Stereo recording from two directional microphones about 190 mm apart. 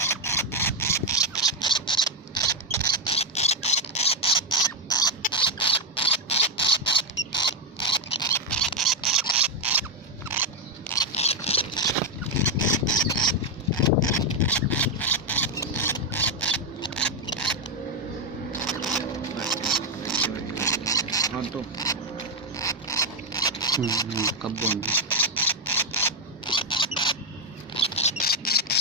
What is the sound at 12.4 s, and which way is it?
Scrape, 5° left (ahead or behind).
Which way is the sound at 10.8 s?
20° left (ahead or behind).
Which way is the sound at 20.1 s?
10° left (ahead or behind).